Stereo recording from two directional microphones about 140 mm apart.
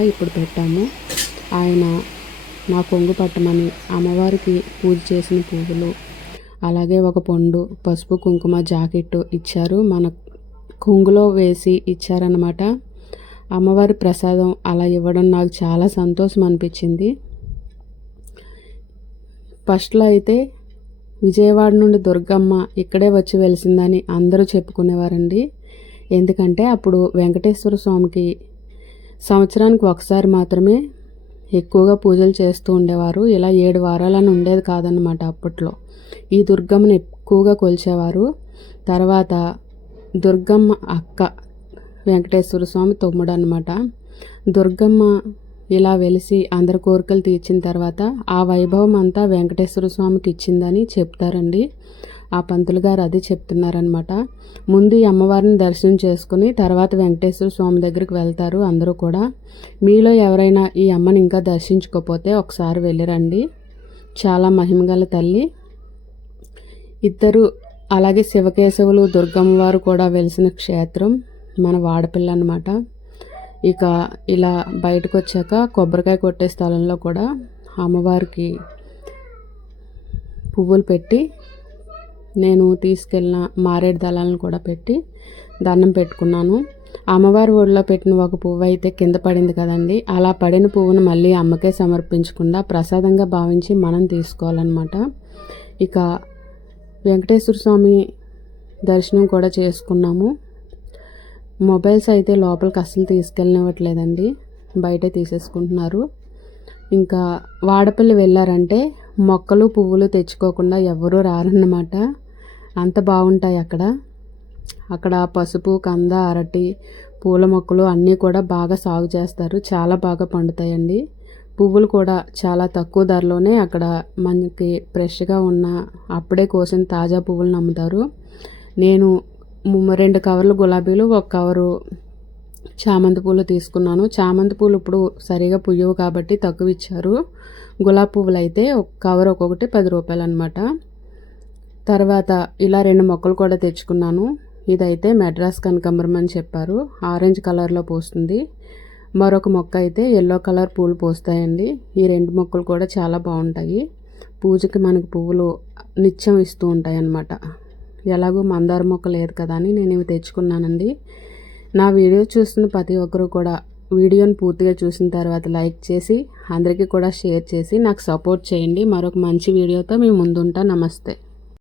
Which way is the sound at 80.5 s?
35° left (ahead or behind).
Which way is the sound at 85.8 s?
40° left (ahead or behind).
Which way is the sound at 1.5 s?
45° left (ahead or behind).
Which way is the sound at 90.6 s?
30° left (ahead or behind).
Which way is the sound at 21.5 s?
45° left (ahead or behind).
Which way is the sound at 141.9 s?
35° left (ahead or behind).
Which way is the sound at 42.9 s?
45° left (ahead or behind).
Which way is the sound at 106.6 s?
40° left (ahead or behind).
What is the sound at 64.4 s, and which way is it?
Speech, 40° left (ahead or behind).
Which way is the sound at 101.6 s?
35° left (ahead or behind).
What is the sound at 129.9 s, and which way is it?
Speech, 40° left (ahead or behind).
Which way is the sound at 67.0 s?
40° left (ahead or behind).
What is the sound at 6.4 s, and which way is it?
Speech, 55° left (ahead or behind).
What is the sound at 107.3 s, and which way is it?
Speech, 40° left (ahead or behind).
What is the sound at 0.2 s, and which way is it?
Speech, 60° left (ahead or behind).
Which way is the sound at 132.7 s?
40° left (ahead or behind).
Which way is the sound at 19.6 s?
45° left (ahead or behind).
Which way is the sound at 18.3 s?
45° left (ahead or behind).